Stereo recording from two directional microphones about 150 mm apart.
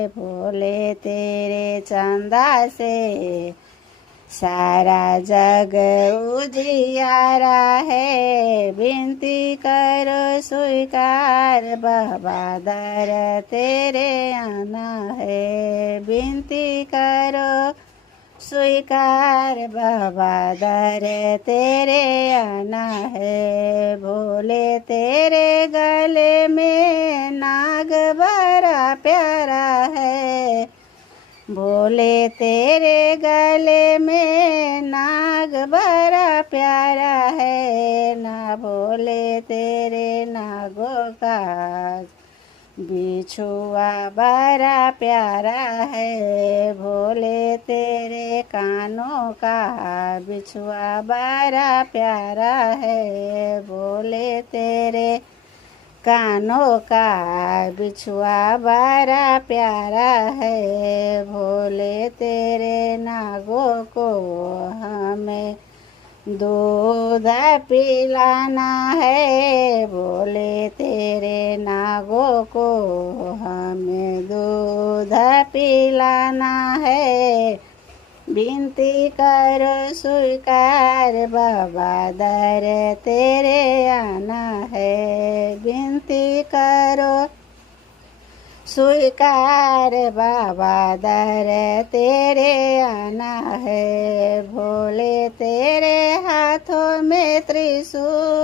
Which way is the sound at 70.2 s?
30° left (ahead or behind).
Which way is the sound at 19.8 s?
25° left (ahead or behind).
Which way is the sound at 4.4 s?
30° left (ahead or behind).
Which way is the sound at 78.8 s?
25° left (ahead or behind).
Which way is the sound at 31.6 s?
30° left (ahead or behind).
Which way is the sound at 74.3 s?
25° left (ahead or behind).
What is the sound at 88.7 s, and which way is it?
Speech, 25° left (ahead or behind).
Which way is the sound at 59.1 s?
25° left (ahead or behind).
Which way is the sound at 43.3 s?
30° left (ahead or behind).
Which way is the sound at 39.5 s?
30° left (ahead or behind).